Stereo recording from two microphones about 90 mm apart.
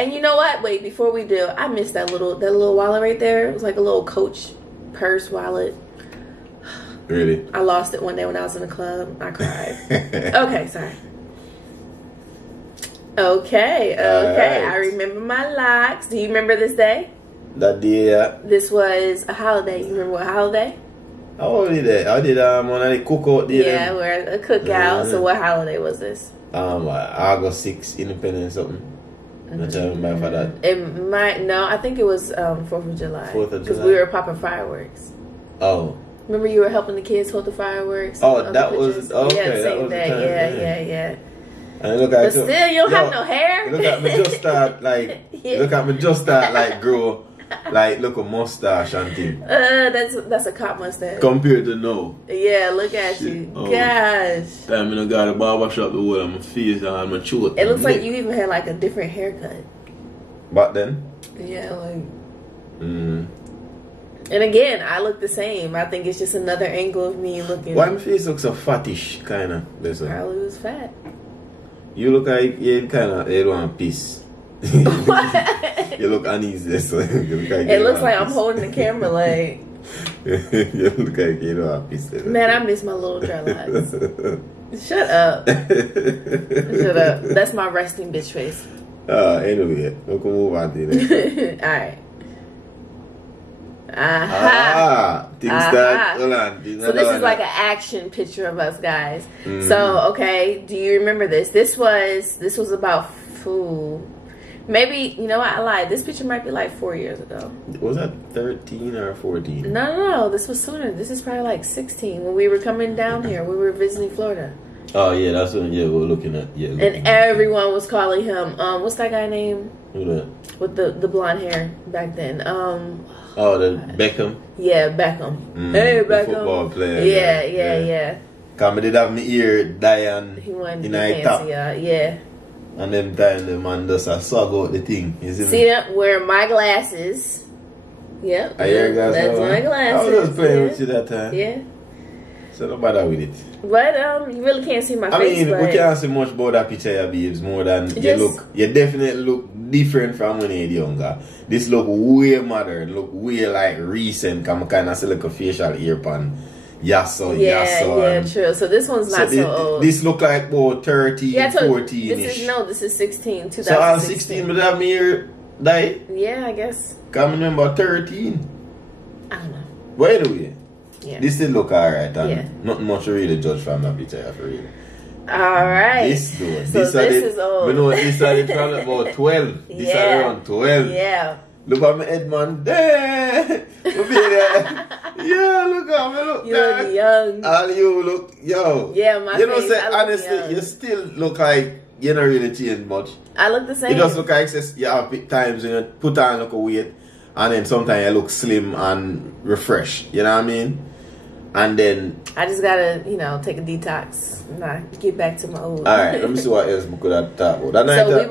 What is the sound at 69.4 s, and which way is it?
A woman's voice, 15° right (ahead or behind).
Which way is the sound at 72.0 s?
10° right (ahead or behind).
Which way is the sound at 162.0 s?
15° right (ahead or behind).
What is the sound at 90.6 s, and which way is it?
A woman's voice, 15° right (ahead or behind).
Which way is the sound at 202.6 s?
15° right (ahead or behind).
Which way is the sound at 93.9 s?
10° right (ahead or behind).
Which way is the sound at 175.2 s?
15° right (ahead or behind).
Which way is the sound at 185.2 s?
10° right (ahead or behind).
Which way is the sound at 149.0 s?
15° right (ahead or behind).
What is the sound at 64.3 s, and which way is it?
A woman's voice, 15° right (ahead or behind).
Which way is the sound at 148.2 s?
25° left (ahead or behind).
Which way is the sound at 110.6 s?
20° right (ahead or behind).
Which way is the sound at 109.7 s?
15° right (ahead or behind).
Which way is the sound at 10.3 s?
15° right (ahead or behind).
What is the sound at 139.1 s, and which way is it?
Speech, 15° right (ahead or behind).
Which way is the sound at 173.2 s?
15° right (ahead or behind).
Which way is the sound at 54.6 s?
10° left (ahead or behind).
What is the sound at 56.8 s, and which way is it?
A man's voice, 5° right (ahead or behind).